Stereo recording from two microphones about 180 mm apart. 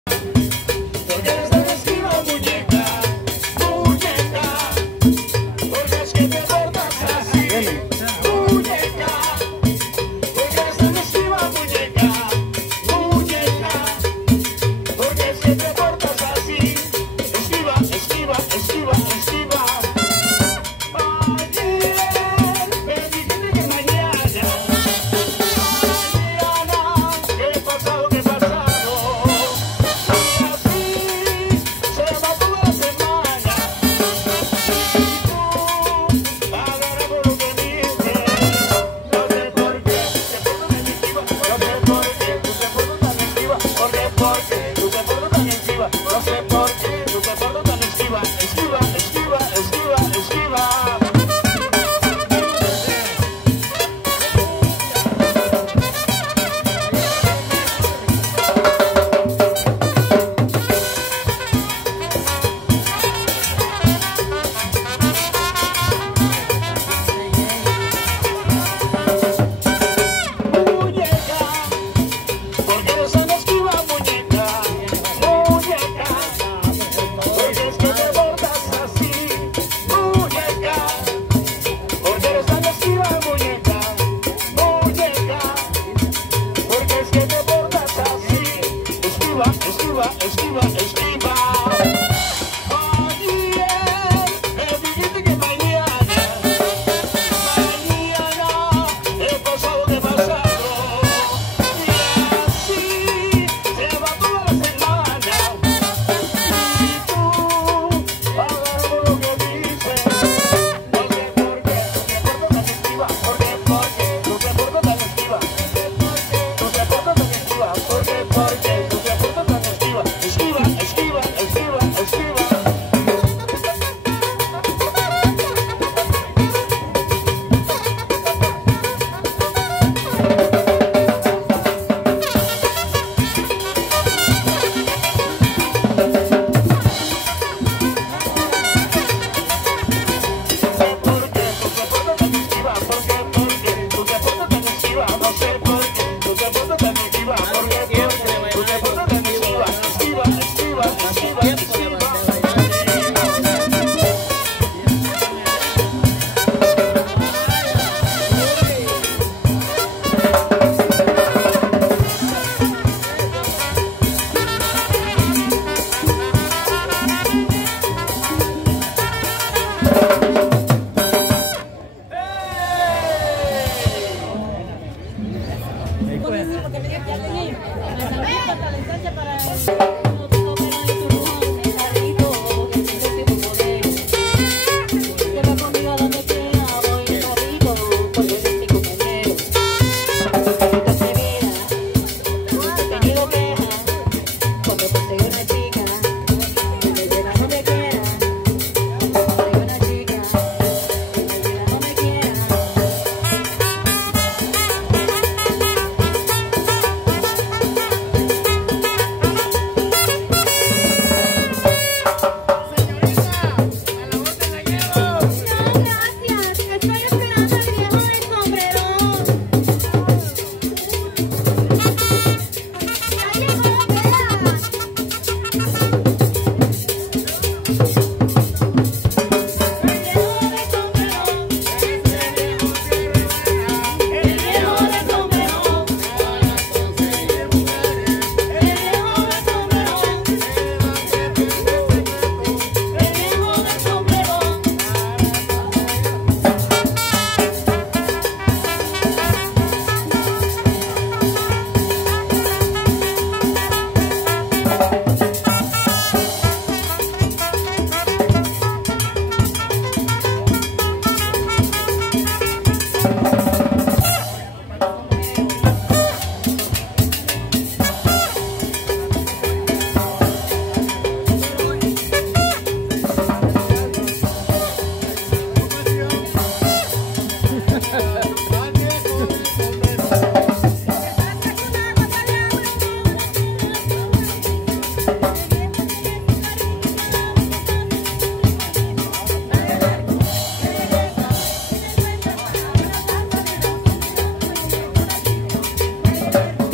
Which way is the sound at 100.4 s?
5° right (ahead or behind).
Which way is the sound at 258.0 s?
15° left (ahead or behind).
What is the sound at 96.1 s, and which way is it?
Music, 5° right (ahead or behind).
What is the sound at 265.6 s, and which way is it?
Music, 15° left (ahead or behind).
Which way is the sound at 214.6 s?
5° left (ahead or behind).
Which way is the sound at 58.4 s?
Centre (ahead or behind).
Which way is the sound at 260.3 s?
15° left (ahead or behind).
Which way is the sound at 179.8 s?
5° left (ahead or behind).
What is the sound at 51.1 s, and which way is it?
Music, 5° right (ahead or behind).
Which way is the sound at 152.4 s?
5° right (ahead or behind).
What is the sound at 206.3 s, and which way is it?
Music, 10° left (ahead or behind).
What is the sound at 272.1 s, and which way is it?
Music, 15° left (ahead or behind).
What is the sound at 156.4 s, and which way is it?
Music, centre (ahead or behind).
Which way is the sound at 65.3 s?
Centre (ahead or behind).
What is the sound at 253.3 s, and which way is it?
Music, 10° left (ahead or behind).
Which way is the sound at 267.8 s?
15° left (ahead or behind).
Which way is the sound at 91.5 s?
5° right (ahead or behind).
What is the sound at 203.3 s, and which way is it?
Music, 10° left (ahead or behind).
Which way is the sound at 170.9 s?
10° right (ahead or behind).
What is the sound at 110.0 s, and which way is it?
Music, 5° right (ahead or behind).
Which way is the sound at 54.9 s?
Centre (ahead or behind).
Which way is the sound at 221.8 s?
30° left (ahead or behind).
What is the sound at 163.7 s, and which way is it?
Music, 10° left (ahead or behind).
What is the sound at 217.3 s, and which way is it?
Music, 65° left (ahead or behind).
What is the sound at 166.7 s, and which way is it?
Music, 10° left (ahead or behind).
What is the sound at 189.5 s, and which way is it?
Music, centre (ahead or behind).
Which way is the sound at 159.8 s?
5° left (ahead or behind).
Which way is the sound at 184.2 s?
5° right (ahead or behind).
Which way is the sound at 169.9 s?
Centre (ahead or behind).